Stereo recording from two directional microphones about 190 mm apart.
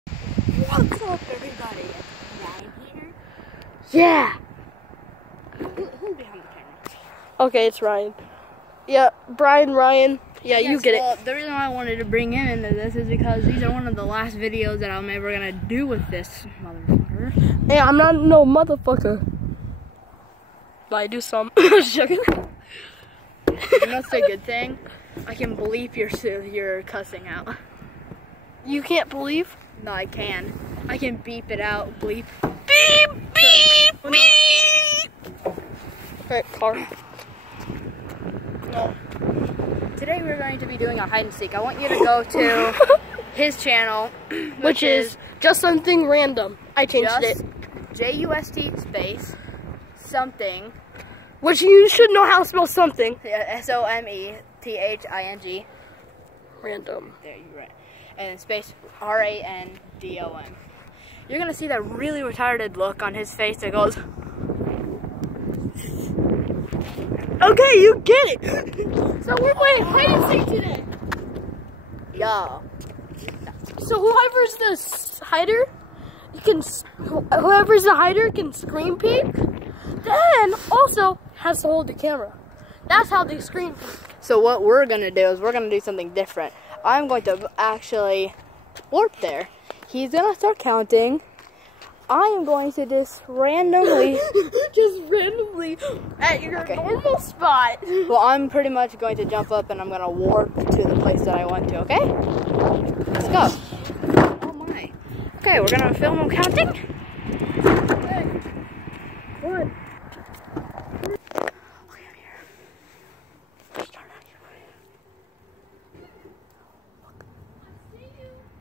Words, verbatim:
What's up, everybody? Ryan here. Yeah. Who, who's behind the camera? Okay, it's Ryan. Yeah, Brian, Ryan. Yeah, yes, you get well, it. The reason why I wanted to bring him into this is because these are one of the last videos that I'm ever gonna do with this motherfucker. Hey, I'm not no motherfucker. But I do some. You know, it's a good thing. I can bleep your your cussing out. You can't bleep? No, I can. I can beep it out. Bleep. Beep, beep, so, beep. Alright, car. No. Today we're going to be doing a hide and seek. I want you to go to his channel, which, which is just something random. I changed just it. J U S T space something. Which you should know how to spell something. Yeah, S O M E T H I N G. Random. There, you're right. And space R A N D O M. You're gonna see that really retarded look on his face that goes. Okay, you get it. So we're playing hide and seek today. Yeah. So whoever's the hider, you can. Whoever's the hider can screen peek. Then also has to hold the camera. That's how they screen peek. So what we're gonna do is we're gonna do something different. I'm going to actually warp there. He's gonna start counting. I am going to just randomly, just randomly at your okay. normal spot. Well, I'm pretty much going to jump up and I'm gonna warp to the place that I want to. Okay, let's go. Oh my. Okay, we're gonna film him counting. Okay. One.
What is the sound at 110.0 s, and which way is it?
Crow, 10° left (ahead or behind).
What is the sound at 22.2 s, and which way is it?
Speech, 5° left (ahead or behind).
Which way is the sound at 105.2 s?
20° right (ahead or behind).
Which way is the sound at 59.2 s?
30° left (ahead or behind).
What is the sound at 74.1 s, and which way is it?
Speech, 25° left (ahead or behind).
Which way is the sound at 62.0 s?
Centre (ahead or behind).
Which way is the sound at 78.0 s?
10° right (ahead or behind).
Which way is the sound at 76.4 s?
15° right (ahead or behind).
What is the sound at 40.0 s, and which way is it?
Speech, 15° left (ahead or behind).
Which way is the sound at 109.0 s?
50° left (ahead or behind).